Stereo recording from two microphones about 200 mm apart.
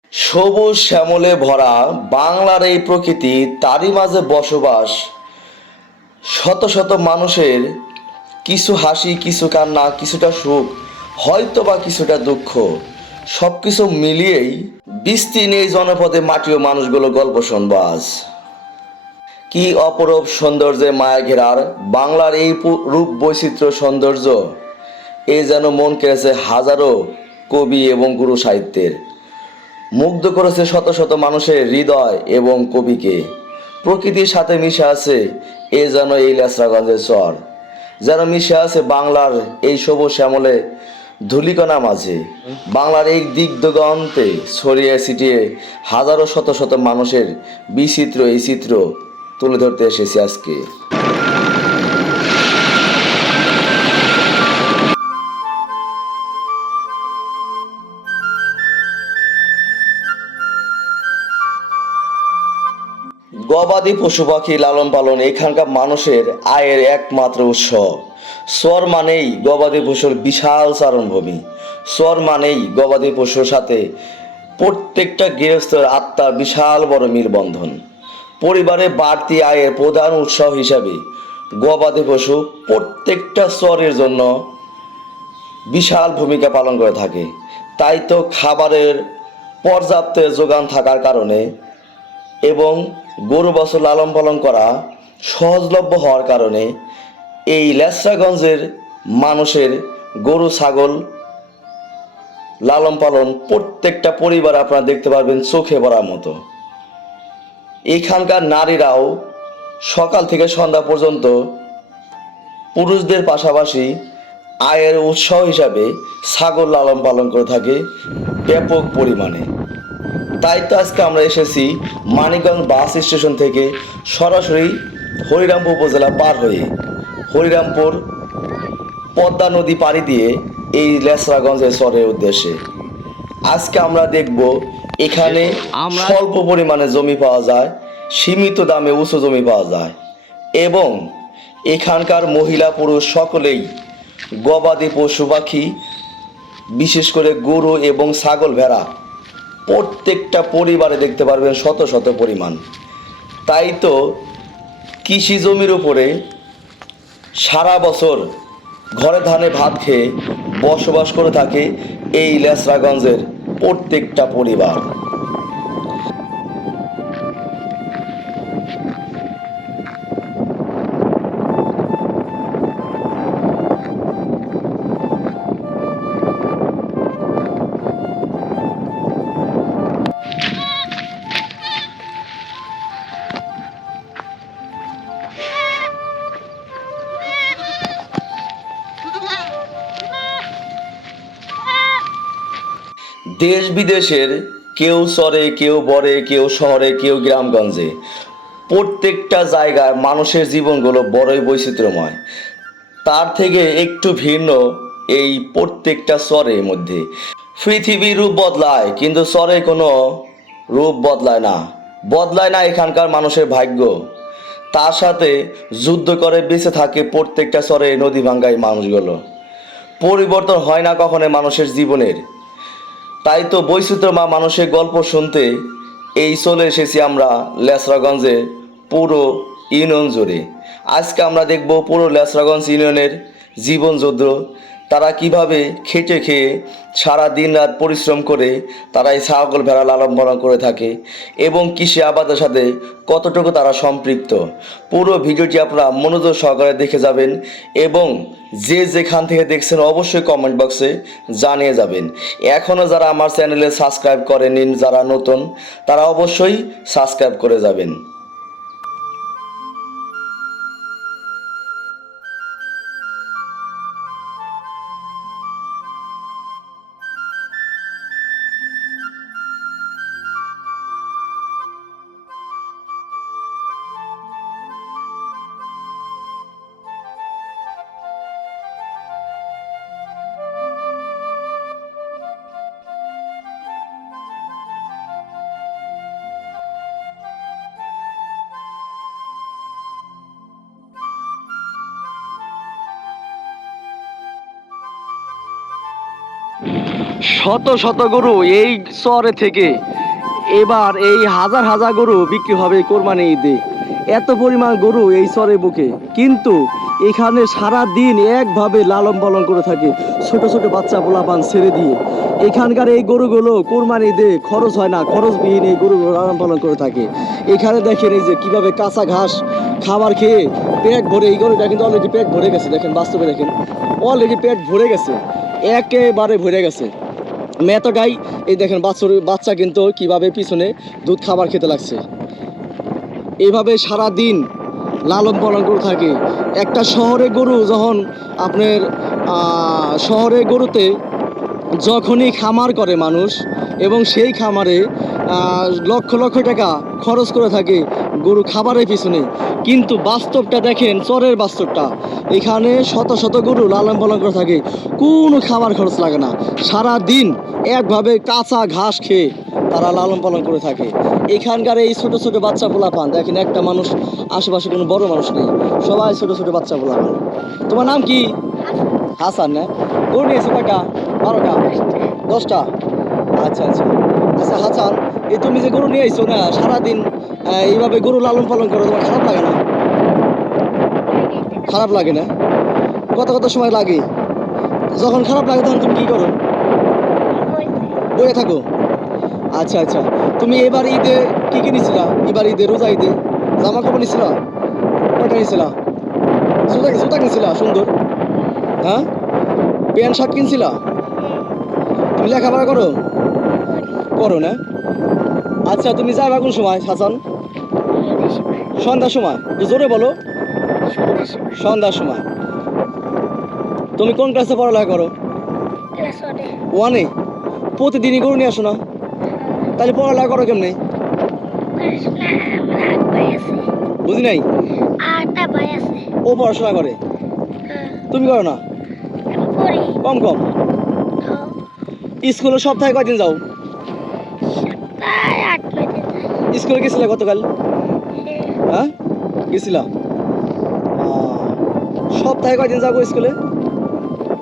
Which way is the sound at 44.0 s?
Centre (ahead or behind).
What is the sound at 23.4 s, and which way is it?
A man's voice, 25° left (ahead or behind).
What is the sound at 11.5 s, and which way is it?
A man's voice, 25° left (ahead or behind).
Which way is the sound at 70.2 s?
30° left (ahead or behind).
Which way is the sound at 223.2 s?
25° left (ahead or behind).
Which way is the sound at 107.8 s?
30° left (ahead or behind).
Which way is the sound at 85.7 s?
30° left (ahead or behind).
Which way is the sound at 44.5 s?
25° left (ahead or behind).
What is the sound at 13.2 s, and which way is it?
A man's voice, 30° left (ahead or behind).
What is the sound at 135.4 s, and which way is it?
Speech, centre (ahead or behind).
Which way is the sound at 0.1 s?
30° left (ahead or behind).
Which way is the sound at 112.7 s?
30° left (ahead or behind).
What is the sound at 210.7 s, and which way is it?
A man's voice, 20° left (ahead or behind).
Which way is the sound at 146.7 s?
25° left (ahead or behind).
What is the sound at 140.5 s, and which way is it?
A man's voice, 30° left (ahead or behind).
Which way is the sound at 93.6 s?
30° left (ahead or behind).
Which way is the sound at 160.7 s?
25° left (ahead or behind).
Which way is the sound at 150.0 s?
25° left (ahead or behind).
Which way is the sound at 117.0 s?
30° left (ahead or behind).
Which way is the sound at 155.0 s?
25° left (ahead or behind).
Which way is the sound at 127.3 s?
25° left (ahead or behind).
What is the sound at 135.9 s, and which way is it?
A man's voice, 25° left (ahead or behind).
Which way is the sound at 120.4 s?
30° left (ahead or behind).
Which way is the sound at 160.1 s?
Centre (ahead or behind).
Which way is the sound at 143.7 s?
Centre (ahead or behind).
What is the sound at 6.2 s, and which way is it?
A man's voice, 30° left (ahead or behind).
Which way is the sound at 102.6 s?
30° left (ahead or behind).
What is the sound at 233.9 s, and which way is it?
Speech, 25° left (ahead or behind).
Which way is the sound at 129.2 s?
30° left (ahead or behind).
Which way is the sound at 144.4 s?
25° left (ahead or behind).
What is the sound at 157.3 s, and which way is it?
A man's voice, 30° left (ahead or behind).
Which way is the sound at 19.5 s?
30° left (ahead or behind).